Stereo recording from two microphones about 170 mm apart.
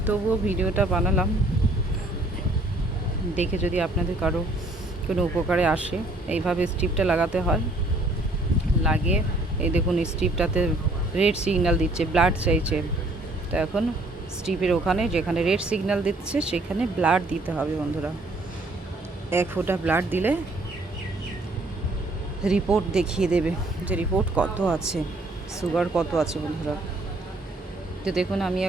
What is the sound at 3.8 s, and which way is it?
Speech, 5° right (ahead or behind).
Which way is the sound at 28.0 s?
5° right (ahead or behind).